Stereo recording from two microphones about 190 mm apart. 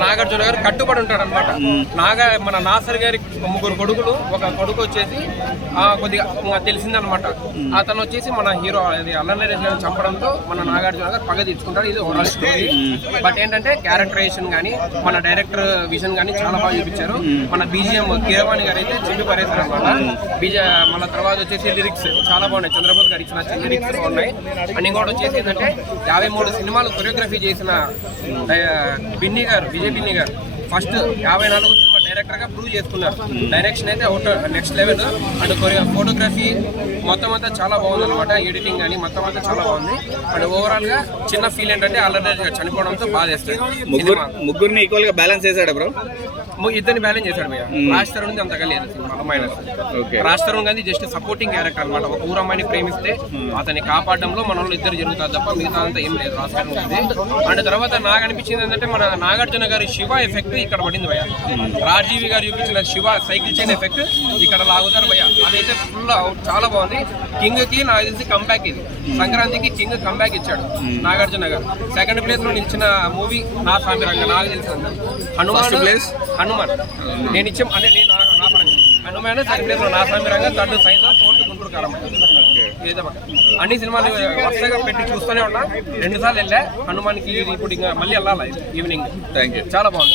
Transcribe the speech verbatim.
నాగార్జున గారు కట్టుబడి ఉంటాడు అనమాట. నాగా మన నాసర్ గారి ముగ్గురు కొడుకులు, ఒక కొడుకు వచ్చేసి కొద్దిగా తెలిసిందనమాట. అతను వచ్చేసి మన హీరో అది అల్లనరేష్ గారిని చంపడంతో మన నాగార్జున గారు పగ తీర్చుకుంటాడు. ఇది ఓవరాల్ స్టోరీ. బట్ ఏంటంటే క్యారెక్టరైజేషన్ కానీ మన డైరెక్టర్ విజన్ కానీ చాలా బాగా చూపించారు. మన బీజిఎం కీరవాణి గారు అయితే చింపి పరేశారు అనమాట. బీజ మన తర్వాత వచ్చేసి లిరిక్స్ చాలా బాగున్నాయి. చంద్రబాబు గారు ఇచ్చిన లిరిక్స్ బాగున్నాయి. అండ్ ఇంకోటి వచ్చేసి ఏంటంటే యాభై మూడు సినిమాలు కొరియోగ్రఫీ చేసిన బిన్ని గారు, విజయ్ బిన్ని గారు ఫస్ట్ యాభై నాలుగు సినిమా డైరెక్టర్గా ప్రూవ్ చేసుకున్నారు. డైరెక్షన్ అయితే out next level. And choreo photography మొత్తం అంతా చాలా బాగుంది అనమాట. ఎడిటింగ్ కానీ మొత్తం అంతా చాలా బాగుంది. అండ్ ఓవరాల్ గా చిన్న ఫీల్ ఏంటంటే అల్లనరేష్ గారు చనిపోవడంతో బాధ వేస్తాడు. ముగ్గురిని ఈక్వల్ గా బ్యాలెన్స్ చేశాడు బ్రో. ఇద్దరిని బ్యాలెన్స్ చేశాడు భయ్య. రాజ్ తరుణ్ ఉంది అంతగా లేదు అమ్మాయి. Raj Tarun Gandhi just supporting character అనమాట. ఒక ఊరు అమ్మాయిని ప్రేమిస్తే అతన్ని కాపాడడంలో మన వాళ్ళు ఇద్దరు జరుగుతారు తప్ప మిగతా అంతా ఏం లేదు రాజ్ తరుణ్ గాంధీ. అండ్ తర్వాత నాకు అనిపించింది ఏంటంటే మన నాగార్జున గారి శివ ఎఫెక్ట్ ఇక్కడ పడింది భయ్య. రాజీవి గారు చూపించిన శివ సైకిల్ చైన్ ఎఫెక్ట్ ఇక్కడ లాగుతారు భయ్య. అదైతే ఫుల్ చాలా బాగుంది. కింగ్ కి నాకు తెలిసి కంబ్యాక్ ఇది. సంక్రాంతికి కింగ్ కంబ్యాక్ ఇచ్చాడు నాగార్జున గారు. సెకండ్ ప్లేస్ లో నిలిచిన మూవీ నా సామి రంగ నాకు తెలిసింది హనుమాన్ ప్లేస్ హనుమాన్ నేను ఇచ్చాం అంటే నేను నా పరంగా హనుమాన్ సెకండ్ ప్లేస్ లో నా సామి రంగ, థర్డ్ సైన్, ఫోర్త్ గుంటూరు కారం. అన్ని సినిమాలు వరుసగా పెట్టి చూస్తూనే ఉన్నా. రెండు సార్లు వెళ్ళా హనుమాన్కి. ఇప్పుడు ఇంకా మళ్ళీ వెళ్ళాలి ఈవినింగ్. Thank you. చాలా బాగుంది.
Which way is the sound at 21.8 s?
10° right (ahead or behind).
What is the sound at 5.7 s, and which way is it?
Speech, 5° right (ahead or behind).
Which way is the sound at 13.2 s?
15° right (ahead or behind).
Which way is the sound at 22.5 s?
10° right (ahead or behind).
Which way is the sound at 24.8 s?
Centre (ahead or behind).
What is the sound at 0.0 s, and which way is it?
Speech, centre (ahead or behind).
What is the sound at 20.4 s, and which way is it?
Speech, 5° right (ahead or behind).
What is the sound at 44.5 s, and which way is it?
A man's voice, 35° right (ahead or behind).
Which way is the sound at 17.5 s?
15° right (ahead or behind).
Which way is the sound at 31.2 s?
15° right (ahead or behind).